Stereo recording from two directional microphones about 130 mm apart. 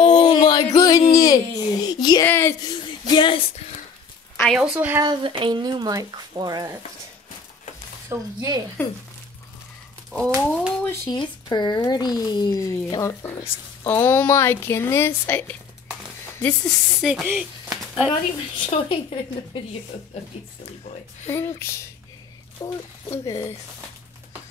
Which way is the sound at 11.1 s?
35° left (ahead or behind).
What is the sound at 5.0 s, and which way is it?
Speech, 35° right (ahead or behind).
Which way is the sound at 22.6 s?
30° left (ahead or behind).